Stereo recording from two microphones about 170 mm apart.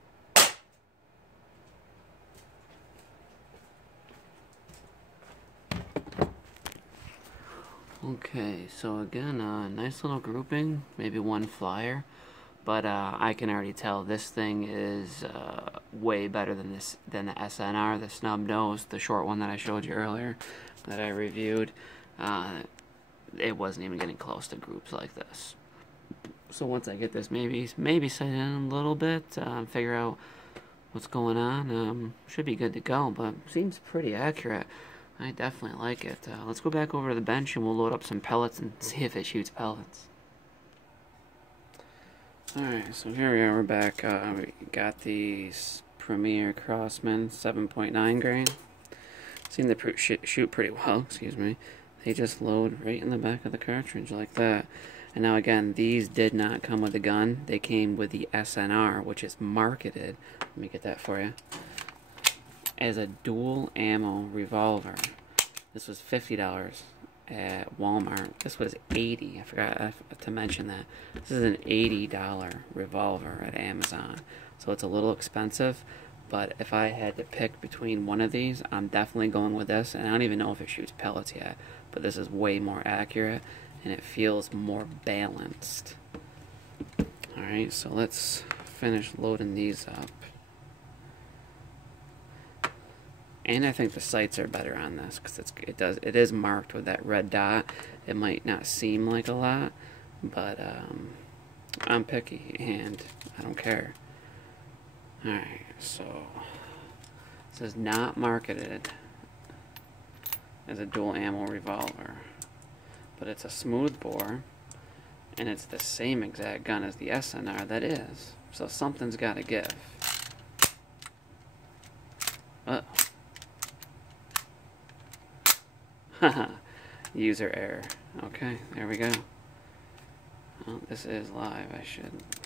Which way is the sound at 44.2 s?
60° right (ahead or behind).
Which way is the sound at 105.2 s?
50° right (ahead or behind).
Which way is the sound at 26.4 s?
15° left (ahead or behind).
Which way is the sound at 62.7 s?
35° right (ahead or behind).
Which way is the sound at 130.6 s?
Centre (ahead or behind).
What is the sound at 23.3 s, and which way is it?
Speech, centre (ahead or behind).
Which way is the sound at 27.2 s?
Centre (ahead or behind).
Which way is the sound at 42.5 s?
25° right (ahead or behind).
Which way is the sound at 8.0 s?
Centre (ahead or behind).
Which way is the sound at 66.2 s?
40° right (ahead or behind).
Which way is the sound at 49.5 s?
60° right (ahead or behind).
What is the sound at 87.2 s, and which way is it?
Speech, 60° right (ahead or behind).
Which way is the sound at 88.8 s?
60° right (ahead or behind).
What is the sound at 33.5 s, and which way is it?
Speech, 20° left (ahead or behind).